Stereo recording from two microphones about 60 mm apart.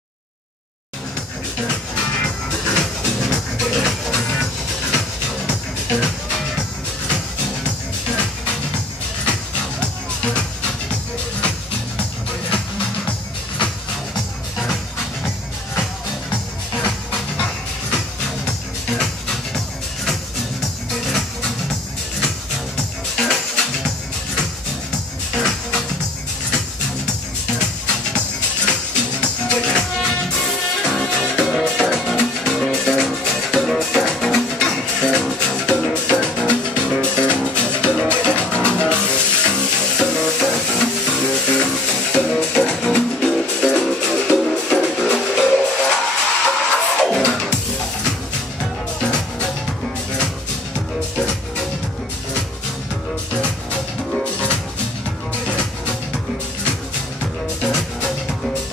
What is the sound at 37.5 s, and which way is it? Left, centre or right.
Music, left.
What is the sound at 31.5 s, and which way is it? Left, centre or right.
Music, centre.